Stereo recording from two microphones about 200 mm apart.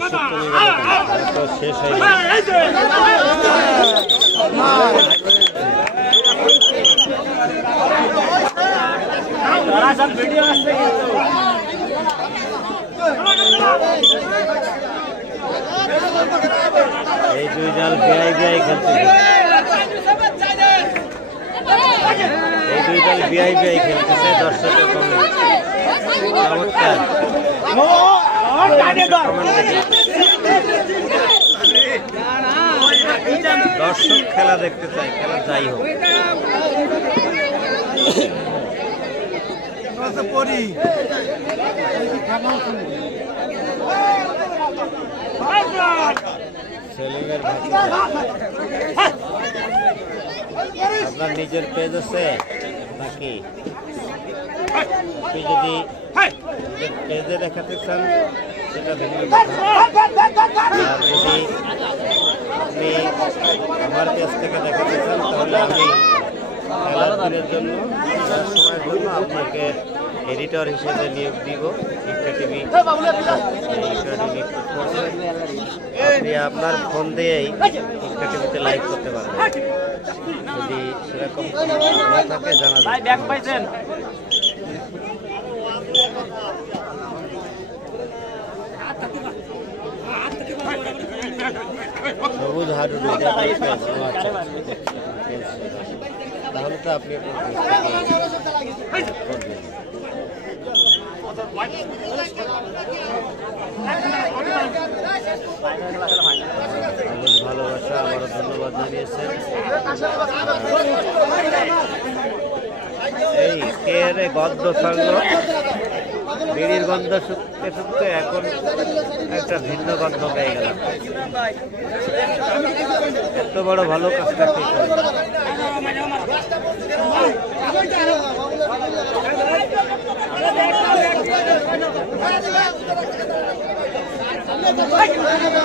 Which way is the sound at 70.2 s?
Centre (ahead or behind).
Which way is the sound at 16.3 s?
55° right (ahead or behind).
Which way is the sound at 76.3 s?
5° right (ahead or behind).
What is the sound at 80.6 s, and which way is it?
Speech, 5° right (ahead or behind).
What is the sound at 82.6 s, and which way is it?
Speech, 15° left (ahead or behind).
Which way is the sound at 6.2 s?
30° right (ahead or behind).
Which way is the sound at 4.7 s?
20° right (ahead or behind).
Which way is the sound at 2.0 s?
5° left (ahead or behind).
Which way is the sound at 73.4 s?
30° left (ahead or behind).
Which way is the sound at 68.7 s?
10° left (ahead or behind).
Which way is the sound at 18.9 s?
60° right (ahead or behind).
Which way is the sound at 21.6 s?
25° left (ahead or behind).